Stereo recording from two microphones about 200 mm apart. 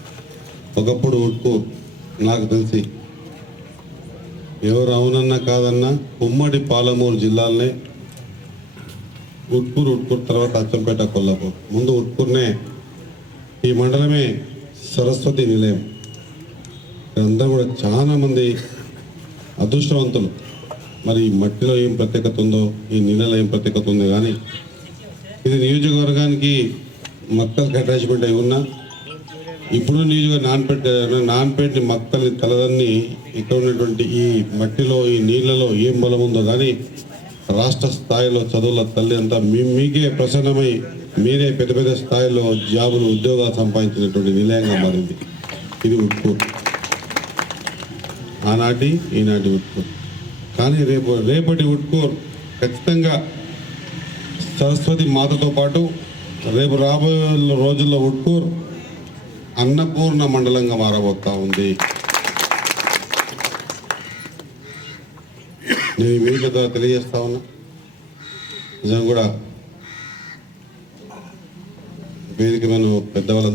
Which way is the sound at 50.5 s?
65° right (ahead or behind).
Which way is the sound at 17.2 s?
65° right (ahead or behind).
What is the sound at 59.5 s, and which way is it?
A man's voice, 65° right (ahead or behind).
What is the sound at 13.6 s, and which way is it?
Speech, 65° right (ahead or behind).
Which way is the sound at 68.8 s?
65° right (ahead or behind).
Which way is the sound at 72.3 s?
65° right (ahead or behind).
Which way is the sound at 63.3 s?
65° right (ahead or behind).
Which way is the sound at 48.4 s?
65° right (ahead or behind).